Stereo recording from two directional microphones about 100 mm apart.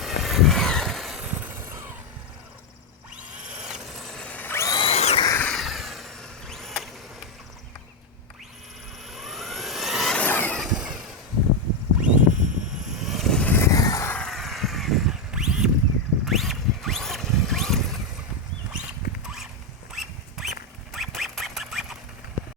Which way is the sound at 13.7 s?
35° left (ahead or behind).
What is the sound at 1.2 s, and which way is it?
Vehicle, 15° right (ahead or behind).